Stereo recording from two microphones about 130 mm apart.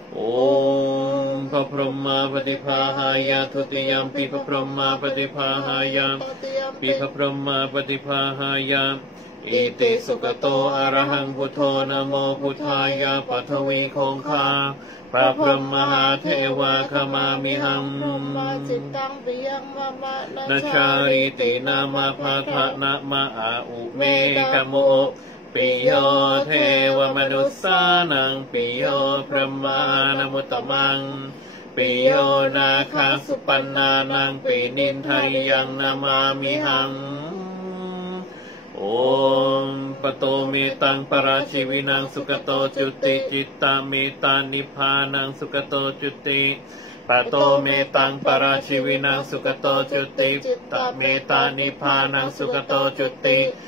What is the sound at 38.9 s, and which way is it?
Mantra, 25° right (ahead or behind).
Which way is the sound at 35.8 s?
30° right (ahead or behind).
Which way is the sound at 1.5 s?
30° right (ahead or behind).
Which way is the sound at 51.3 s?
35° right (ahead or behind).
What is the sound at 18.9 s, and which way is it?
Female singing, 40° left (ahead or behind).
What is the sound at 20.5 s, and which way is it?
Mantra, 30° right (ahead or behind).